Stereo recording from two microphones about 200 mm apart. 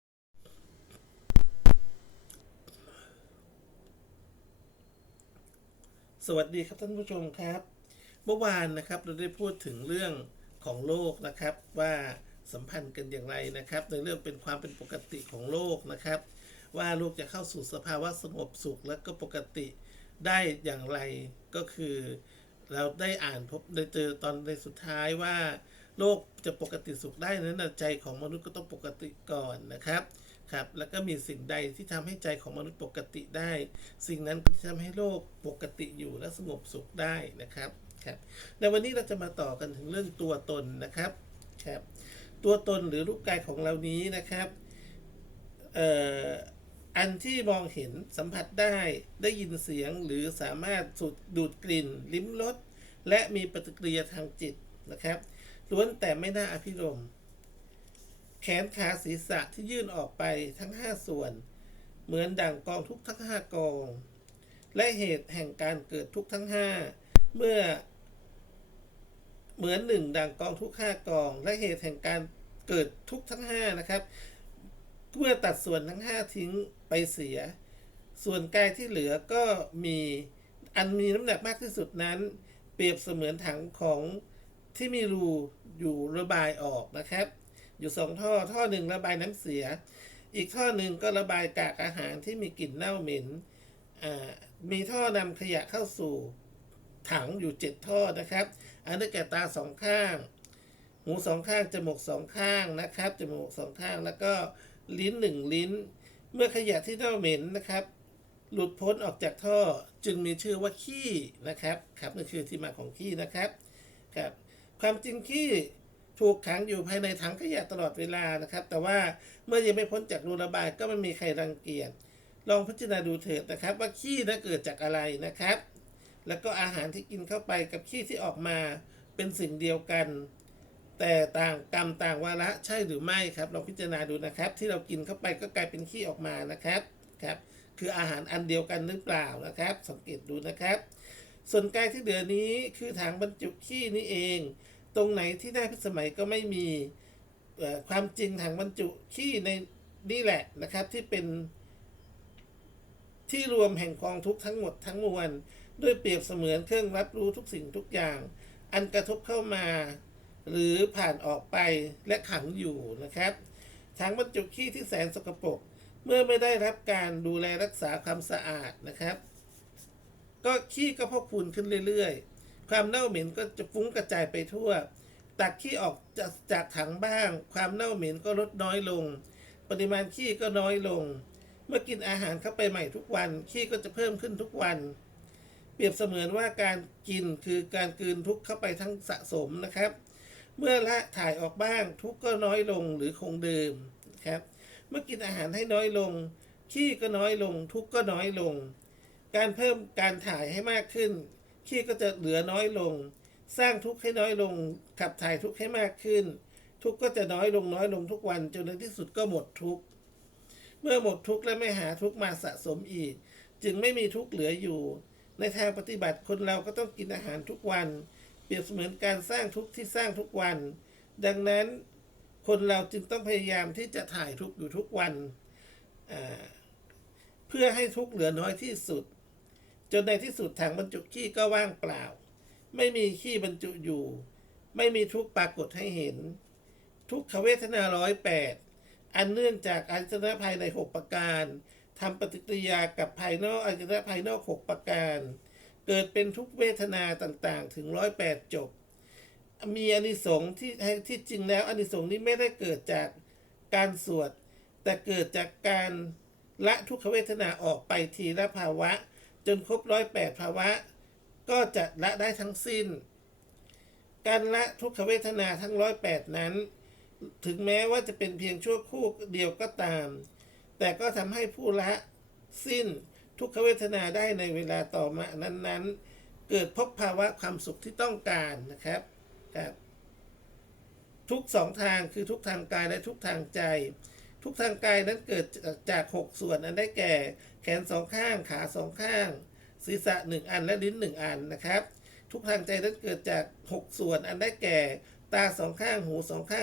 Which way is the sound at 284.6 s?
70° left (ahead or behind).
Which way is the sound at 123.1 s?
70° left (ahead or behind).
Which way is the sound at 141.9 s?
65° left (ahead or behind).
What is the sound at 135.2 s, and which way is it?
Speech, 70° left (ahead or behind).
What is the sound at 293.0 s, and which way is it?
Speech, 70° left (ahead or behind).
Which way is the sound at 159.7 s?
5° left (ahead or behind).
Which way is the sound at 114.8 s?
10° left (ahead or behind).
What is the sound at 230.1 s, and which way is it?
Speech, 65° left (ahead or behind).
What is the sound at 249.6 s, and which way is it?
Speech, 5° left (ahead or behind).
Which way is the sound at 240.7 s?
5° left (ahead or behind).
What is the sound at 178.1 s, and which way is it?
Speech, 5° left (ahead or behind).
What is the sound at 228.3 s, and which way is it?
Speech, 5° left (ahead or behind).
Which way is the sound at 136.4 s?
70° left (ahead or behind).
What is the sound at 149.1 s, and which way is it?
Speech, 10° left (ahead or behind).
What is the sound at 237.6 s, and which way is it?
Speech, 5° left (ahead or behind).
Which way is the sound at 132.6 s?
Centre (ahead or behind).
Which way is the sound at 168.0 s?
70° left (ahead or behind).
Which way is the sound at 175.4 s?
65° left (ahead or behind).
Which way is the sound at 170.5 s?
65° left (ahead or behind).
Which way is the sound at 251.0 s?
5° left (ahead or behind).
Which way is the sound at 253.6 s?
5° left (ahead or behind).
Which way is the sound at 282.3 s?
70° left (ahead or behind).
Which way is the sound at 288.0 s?
10° left (ahead or behind).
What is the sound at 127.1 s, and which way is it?
Speech, 65° left (ahead or behind).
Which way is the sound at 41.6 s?
70° left (ahead or behind).